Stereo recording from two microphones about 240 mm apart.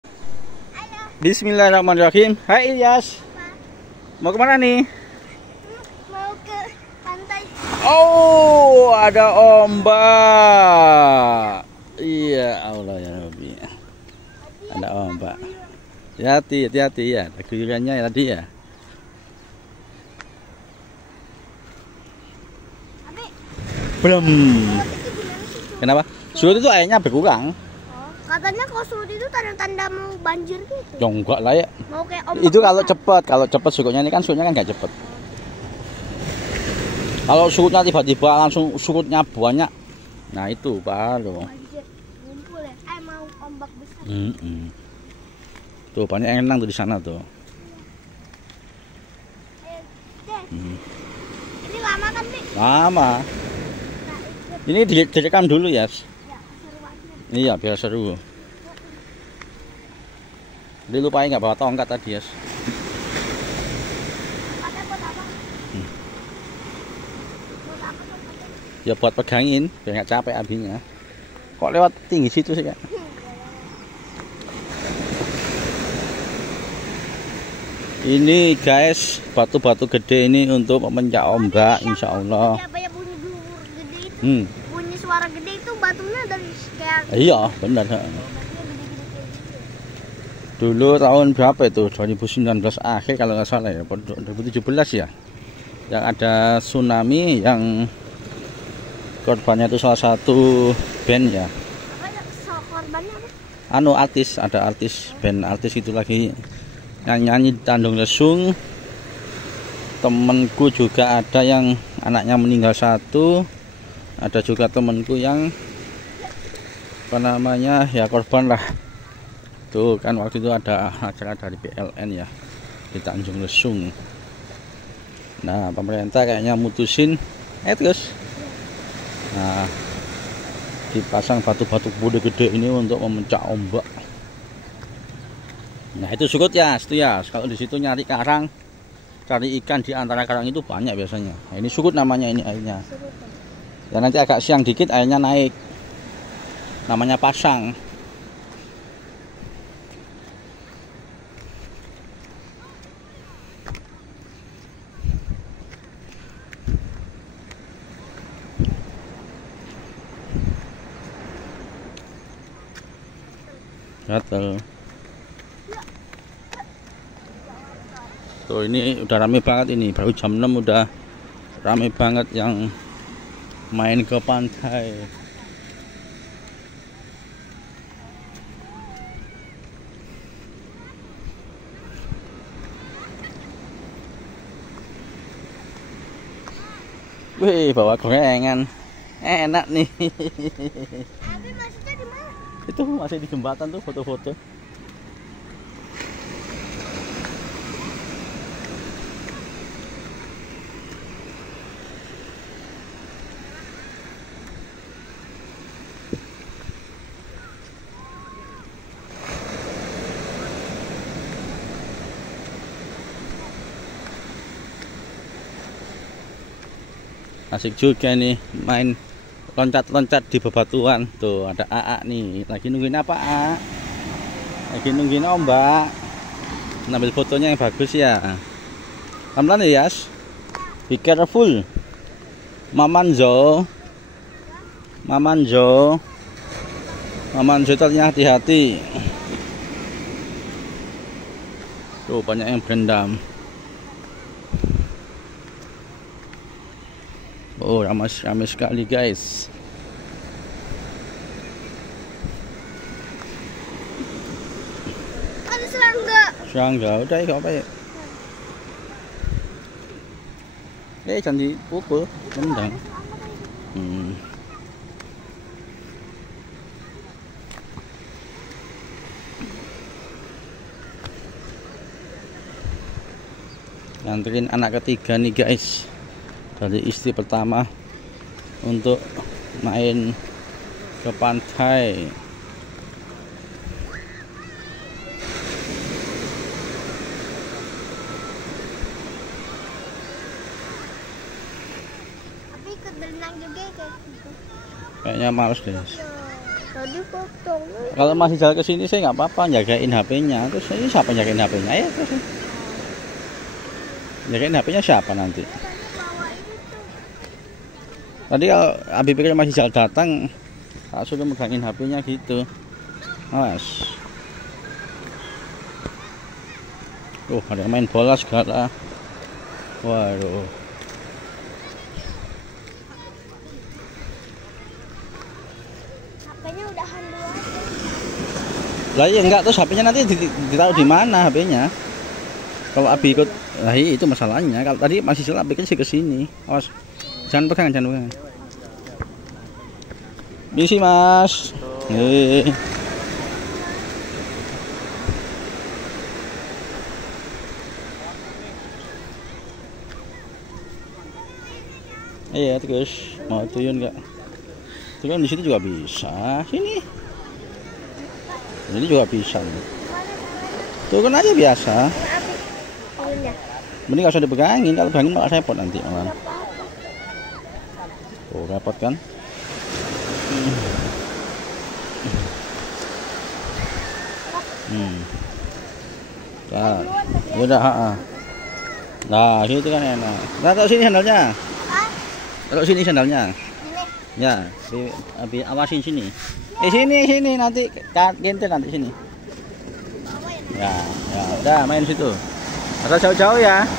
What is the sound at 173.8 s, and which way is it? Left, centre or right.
Speech, left.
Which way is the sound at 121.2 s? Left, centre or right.
Centre.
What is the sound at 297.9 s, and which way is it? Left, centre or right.
Speech, centre.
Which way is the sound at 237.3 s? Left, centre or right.
Left.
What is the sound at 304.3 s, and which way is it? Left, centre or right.
A man's voice, left.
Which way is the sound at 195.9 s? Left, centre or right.
Right.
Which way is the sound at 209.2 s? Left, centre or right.
Right.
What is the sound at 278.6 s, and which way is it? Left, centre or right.
Speech, left.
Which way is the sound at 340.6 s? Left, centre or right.
Left.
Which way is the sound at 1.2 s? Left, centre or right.
Centre.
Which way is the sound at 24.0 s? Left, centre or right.
Centre.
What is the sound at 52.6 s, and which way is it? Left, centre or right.
Speech, left.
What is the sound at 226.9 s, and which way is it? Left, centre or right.
Speech, left.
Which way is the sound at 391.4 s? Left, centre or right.
Left.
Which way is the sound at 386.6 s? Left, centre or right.
Left.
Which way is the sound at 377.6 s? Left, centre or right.
Centre.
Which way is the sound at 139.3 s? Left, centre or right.
Centre.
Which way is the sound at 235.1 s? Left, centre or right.
Left.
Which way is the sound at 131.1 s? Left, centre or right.
Left.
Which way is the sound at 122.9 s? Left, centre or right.
Left.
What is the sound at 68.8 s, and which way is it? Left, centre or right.
Speech, left.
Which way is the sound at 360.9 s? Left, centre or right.
Left.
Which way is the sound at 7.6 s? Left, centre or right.
Centre.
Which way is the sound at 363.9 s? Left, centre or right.
Left.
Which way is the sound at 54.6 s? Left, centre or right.
Centre.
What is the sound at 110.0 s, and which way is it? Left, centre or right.
Speech, left.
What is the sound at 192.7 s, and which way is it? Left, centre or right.
Speech, centre.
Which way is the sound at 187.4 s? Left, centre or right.
Centre.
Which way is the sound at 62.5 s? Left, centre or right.
Right.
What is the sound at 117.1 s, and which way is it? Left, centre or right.
Speech, left.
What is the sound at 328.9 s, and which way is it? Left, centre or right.
Speech, left.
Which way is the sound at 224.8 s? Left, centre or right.
Centre.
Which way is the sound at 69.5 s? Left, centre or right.
Centre.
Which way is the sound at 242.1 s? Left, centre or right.
Left.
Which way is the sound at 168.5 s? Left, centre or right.
Centre.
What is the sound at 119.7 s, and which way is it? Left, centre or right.
Speech, left.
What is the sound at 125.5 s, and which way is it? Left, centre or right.
Speech, left.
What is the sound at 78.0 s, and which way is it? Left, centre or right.
Speech, centre.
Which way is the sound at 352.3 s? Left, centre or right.
Left.